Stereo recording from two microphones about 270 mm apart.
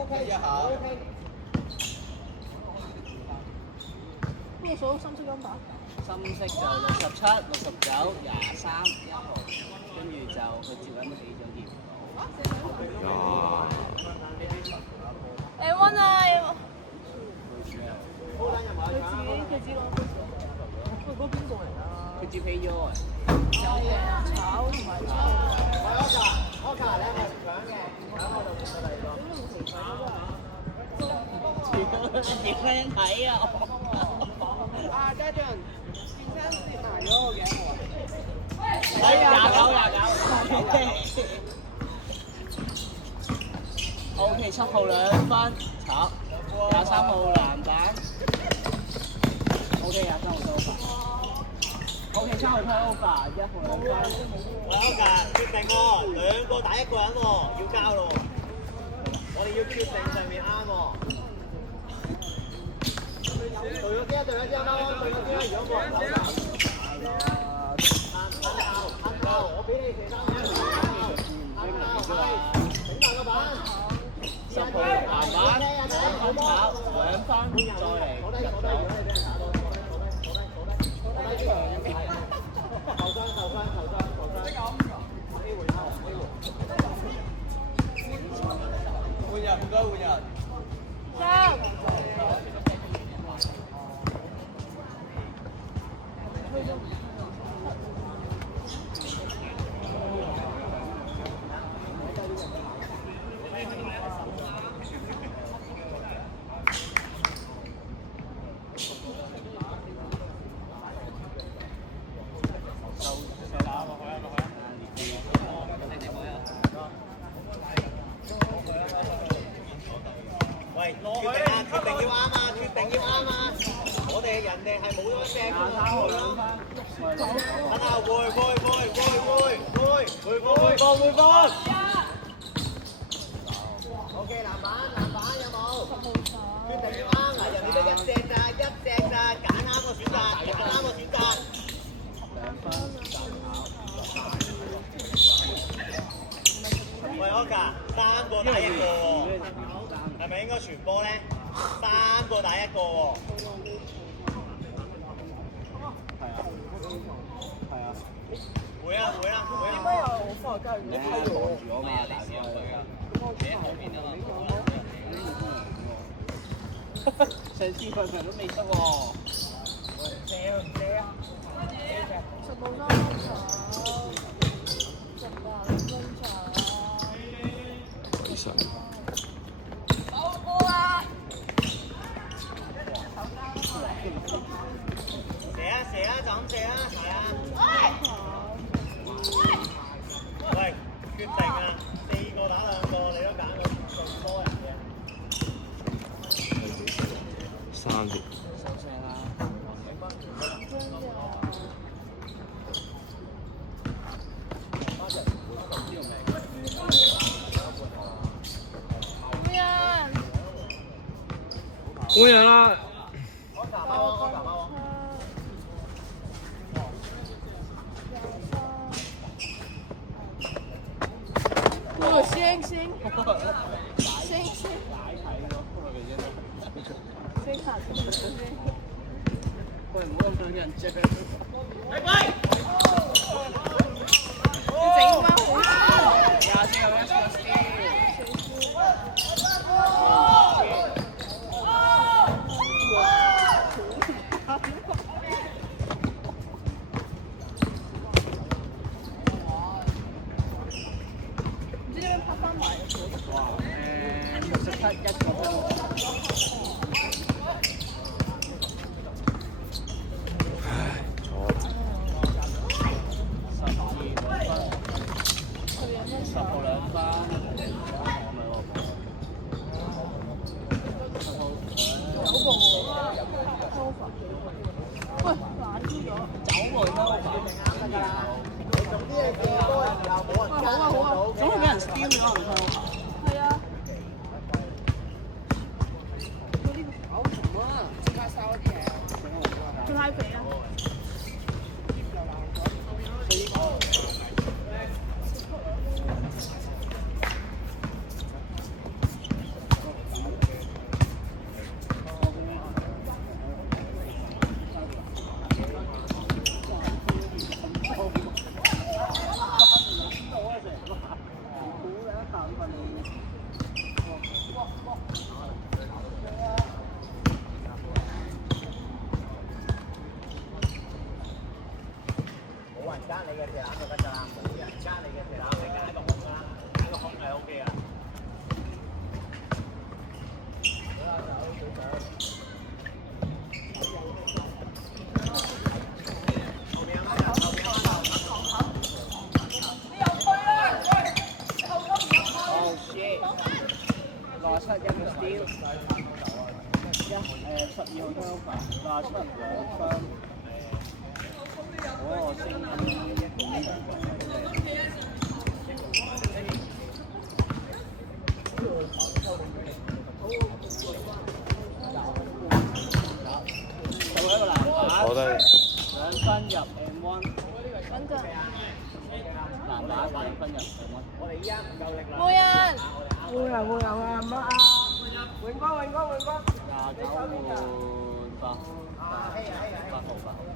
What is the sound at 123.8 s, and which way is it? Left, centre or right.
Basketball bounce, left.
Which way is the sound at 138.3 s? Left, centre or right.
Left.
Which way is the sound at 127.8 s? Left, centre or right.
Left.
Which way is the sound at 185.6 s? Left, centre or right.
Left.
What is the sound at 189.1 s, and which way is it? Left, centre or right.
Basketball bounce, left.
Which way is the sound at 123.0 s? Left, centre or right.
Left.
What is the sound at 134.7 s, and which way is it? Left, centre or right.
Basketball bounce, centre.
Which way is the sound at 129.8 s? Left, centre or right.
Left.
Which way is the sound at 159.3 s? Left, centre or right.
Left.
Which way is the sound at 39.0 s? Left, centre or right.
Right.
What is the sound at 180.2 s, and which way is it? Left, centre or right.
Basketball bounce, right.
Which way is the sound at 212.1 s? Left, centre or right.
Left.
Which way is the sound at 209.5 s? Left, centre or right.
Right.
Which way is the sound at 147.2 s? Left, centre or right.
Left.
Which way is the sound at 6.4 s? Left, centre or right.
Right.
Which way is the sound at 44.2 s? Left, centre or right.
Right.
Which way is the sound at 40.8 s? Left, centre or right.
Right.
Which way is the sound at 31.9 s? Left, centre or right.
Right.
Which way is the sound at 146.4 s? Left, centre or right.
Centre.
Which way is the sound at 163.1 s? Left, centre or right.
Centre.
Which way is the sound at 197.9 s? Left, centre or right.
Left.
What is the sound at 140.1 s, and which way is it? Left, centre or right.
Speech, left.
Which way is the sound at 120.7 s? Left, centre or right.
Left.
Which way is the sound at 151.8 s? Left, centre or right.
Left.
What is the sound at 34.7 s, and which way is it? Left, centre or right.
Basketball bounce, right.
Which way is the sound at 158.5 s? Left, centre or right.
Left.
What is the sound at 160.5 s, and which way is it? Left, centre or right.
Speech, centre.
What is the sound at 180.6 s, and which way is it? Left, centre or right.
Basketball bounce, centre.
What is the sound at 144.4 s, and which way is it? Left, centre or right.
Basketball bounce, centre.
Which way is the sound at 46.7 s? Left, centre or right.
Right.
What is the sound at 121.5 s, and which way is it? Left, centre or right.
Music, left.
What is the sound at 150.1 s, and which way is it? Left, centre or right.
Basketball bounce, left.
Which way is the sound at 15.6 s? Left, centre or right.
Centre.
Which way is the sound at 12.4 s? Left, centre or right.
Centre.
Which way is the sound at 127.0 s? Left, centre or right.
Right.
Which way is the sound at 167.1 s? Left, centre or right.
Right.